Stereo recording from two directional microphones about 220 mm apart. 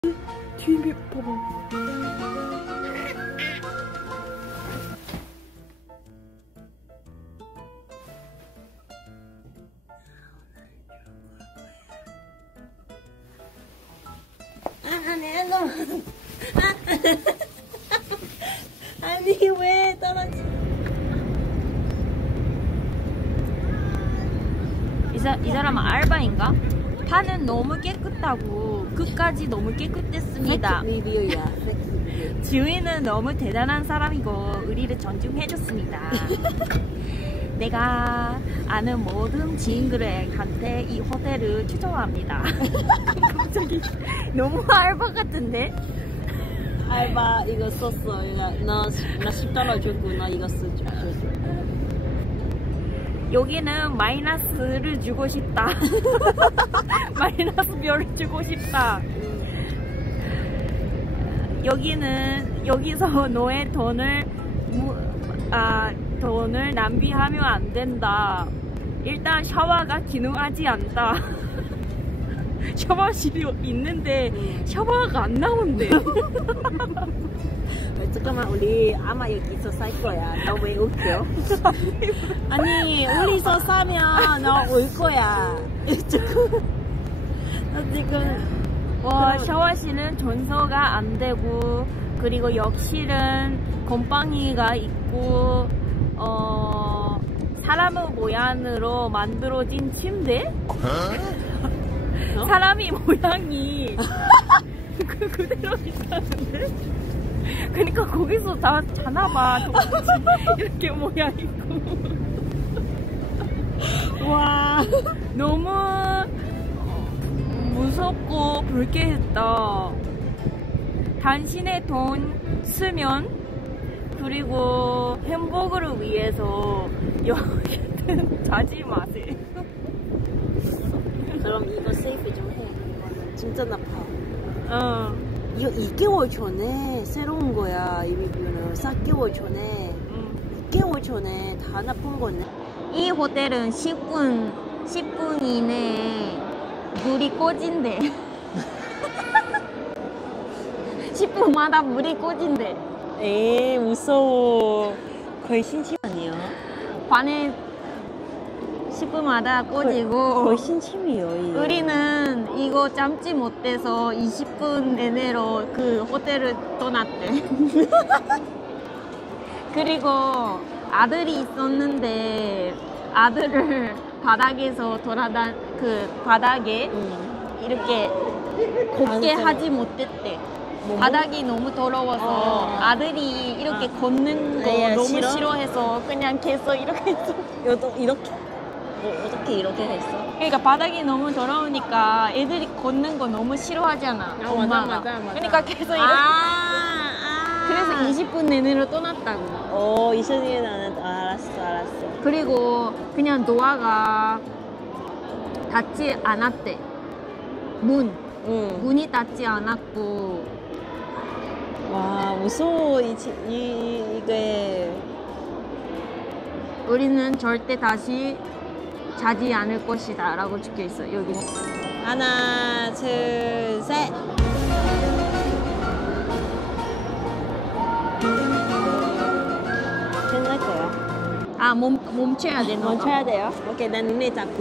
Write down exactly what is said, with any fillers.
뒤에 봐봐. 아, 내가 너무 아니 왜 떨어지? 이, 사, 이 사람은 알바인가? 판은 너무 깨끗하고 끝까지 너무 깨끗했습니다. 리뷰야. 주인은 너무 대단한 사람이고 우리를 존중해줬습니다. 내가 아는 모든 지인들한테 이 호텔을 추천합니다. 갑자기 너무 알바 같은데? 알바 이거 썼어. 나, 나 십 달러 줬고 나 이거 쓰죠. 여기는 마이너스를 주고 싶다. 마이너스 별을 주고 싶다. 여기는 여기서 너의 돈을 아 돈을 낭비하면 안 된다. 일단 샤워가 기능하지 않다. 샤워실이 있는데 샤워가 안 나온대. 잠깐만 우리 아마 여기서 살 거야. 너 왜 웃겨? 아니 우리서 사면 너 올 거야. 너 지금 와 샤워실은 전소가 안 되고 그리고 욕실은 곰팡이가 있고 어 사람의 모양으로 만들어진 침대? 어? 사람이 모양이 그 그대로 있었는데? 그러니까 거기서 다 자나봐. 이렇게 모양 있고. 와 너무 무섭고 불쾌했다. 당신의 돈 쓰면 그리고 행복을 위해서 여기는 자지 마세요. 그럼 이거 세이프 좀 해. 진짜 나빠. 어. 이거 이 개월 전에 새로운 거야. 이 리뷰는 사 개월 전에 응. 육 개월 전에 다 나쁜 거네. 이 호텔은 십 분 십 분 이내에 물이 꺼진대. 십 분마다 물이 꺼진대. 에이 무서워. 거의 신침 아니야? 반에 십 분마다 꺼지고 거의 신침이요. 우리는 이거 참지 못해서 이십 분 내내로 그 호텔을 떠났대. 그리고 아들이 있었는데 아들을 바닥에서 돌아다 그 바닥에 음. 이렇게 걷게 하지 못했대. 뭐, 바닥이 뭐? 너무 더러워서 어. 아들이 이렇게 아. 걷는 거 아, 너무 싫어? 싫어해서 그냥 계속 이렇게 했어. 이렇게? 뭐 어떻게 이렇게 했어? 그러니까 바닥이 너무 더러우니까 애들이 걷는 거 너무 싫어하잖아. 아, 엄마가. 맞아, 맞아, 맞아. 그러니까 계속 이렇게. 아, 아. 그래서 이십 분 내내로 떠났다고. 어, 이십 분 나는 알았어, 알았어. 그리고 그냥 도어가 닫지 않았대. 문. 응. 문이 닫지 않았고. 와, 무서워. 이, 이, 이게. 우리는 절대 다시 자지 않을 것이다 라고 적혀있어. 여기 하나 둘 셋. 끝날 거야. 아 몸, 멈춰야 돼. 멈춰야 돼요? 오케이 난 눈에 잡고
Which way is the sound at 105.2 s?
5° right (ahead or behind).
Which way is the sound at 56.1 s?
10° right (ahead or behind).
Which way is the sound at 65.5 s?
10° right (ahead or behind).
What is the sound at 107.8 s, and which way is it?
Speech, 10° right (ahead or behind).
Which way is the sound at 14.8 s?
35° left (ahead or behind).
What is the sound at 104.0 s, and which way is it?
Speech, 20° left (ahead or behind).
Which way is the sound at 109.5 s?
20° left (ahead or behind).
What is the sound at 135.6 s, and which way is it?
Speech, 15° left (ahead or behind).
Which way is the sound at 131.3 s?
20° left (ahead or behind).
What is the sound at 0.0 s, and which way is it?
Music, 10° left (ahead or behind).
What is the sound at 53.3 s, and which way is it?
Speech, 5° right (ahead or behind).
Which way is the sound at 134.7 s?
10° right (ahead or behind).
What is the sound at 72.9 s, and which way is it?
Speech, 5° right (ahead or behind).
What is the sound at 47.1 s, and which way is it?
Speech, 25° left (ahead or behind).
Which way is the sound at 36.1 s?
20° left (ahead or behind).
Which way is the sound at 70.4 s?
10° right (ahead or behind).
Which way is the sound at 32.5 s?
5° right (ahead or behind).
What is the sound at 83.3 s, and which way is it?
Speech, 20° left (ahead or behind).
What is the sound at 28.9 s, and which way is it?
Speech, centre (ahead or behind).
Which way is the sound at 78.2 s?
10° left (ahead or behind).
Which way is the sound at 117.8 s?
5° right (ahead or behind).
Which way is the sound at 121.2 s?
5° right (ahead or behind).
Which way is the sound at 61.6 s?
5° right (ahead or behind).